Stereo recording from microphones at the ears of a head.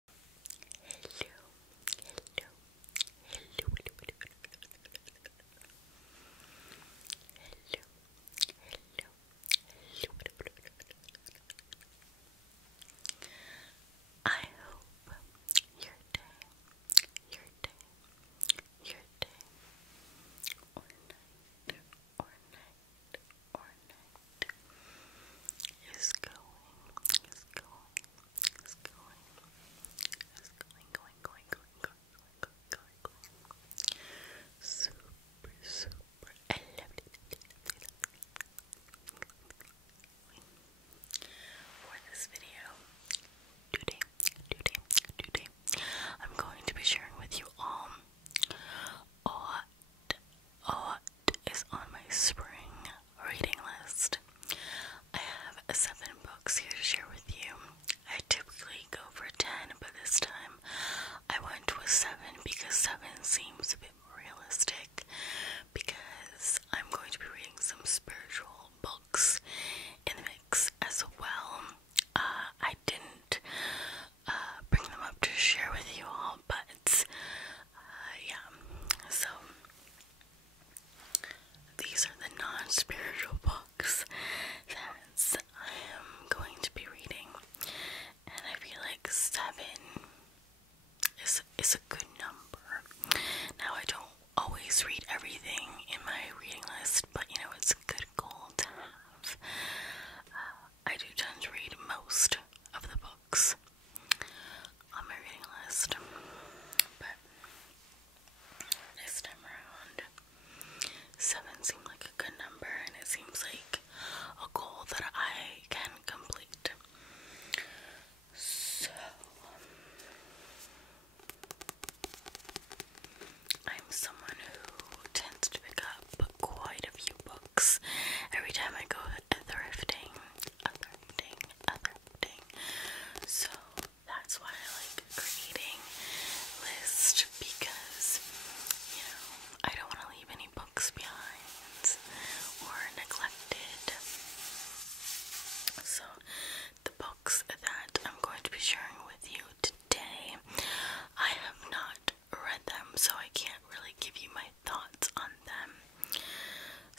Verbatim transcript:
I hope your day, your day, your day, or night, or night, or night is going, is going, is going, is going, going, going, going, going, going, going, going, super, super, I love it. For this video, today, today, today, I'm going to be sharing with you all what, what is on my spring reading list. I have seven books here to share with you. I typically go for ten, but this time I went with seven because seven seems a bit more realistic, because I'm going to be reading some spiritual books in the mix as well. Uh, I didn't uh, bring them up to share with you all, but uh, yeah, so these are the non-spiritual books that I am going to be reading, and I feel like seven is, is a good number. Now, I don't always read everything in my reading list, but you know, it's a good goal to have. Uh, I do tend to read most of the books on my reading list, but this time around, seven seemed like a good number, and it seems like a goal that I can complete. So I'm someone who tends to pick up quite a few books every time I go thrifting, thrifting, thrifting. So that's why I like creating lists, because, you know, I don't want to leave any books behind or neglected. So the books that I'm going to be sharing with you today, I have not read them, so I can't really give you my thoughts on them.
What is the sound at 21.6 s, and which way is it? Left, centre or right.
Whispering, left.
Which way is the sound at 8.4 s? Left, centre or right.
Left.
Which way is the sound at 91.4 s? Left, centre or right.
Left.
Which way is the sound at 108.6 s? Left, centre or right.
Centre.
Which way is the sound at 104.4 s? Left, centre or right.
Left.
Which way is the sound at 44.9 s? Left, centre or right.
Centre.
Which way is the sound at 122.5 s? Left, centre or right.
Left.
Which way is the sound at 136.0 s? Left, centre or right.
Centre.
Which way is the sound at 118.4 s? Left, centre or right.
Centre.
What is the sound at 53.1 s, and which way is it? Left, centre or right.
Whispering, left.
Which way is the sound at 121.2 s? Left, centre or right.
Centre.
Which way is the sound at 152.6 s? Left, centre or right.
Left.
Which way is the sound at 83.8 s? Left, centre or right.
Centre.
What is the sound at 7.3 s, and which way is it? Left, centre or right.
Whispering, left.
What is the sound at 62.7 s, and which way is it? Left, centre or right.
Whispering, right.